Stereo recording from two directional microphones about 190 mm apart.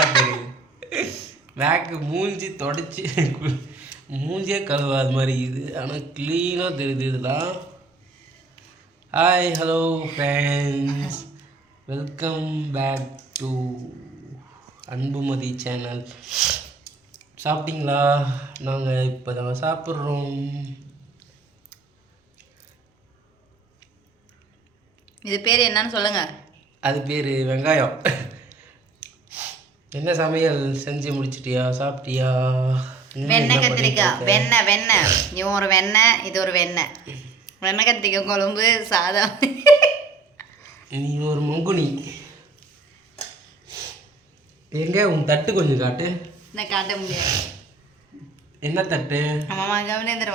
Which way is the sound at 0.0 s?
25° left (ahead or behind).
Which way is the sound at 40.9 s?
10° right (ahead or behind).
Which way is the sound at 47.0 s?
20° right (ahead or behind).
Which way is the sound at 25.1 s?
20° left (ahead or behind).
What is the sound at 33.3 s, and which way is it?
Speech, 10° left (ahead or behind).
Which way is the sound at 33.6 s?
15° left (ahead or behind).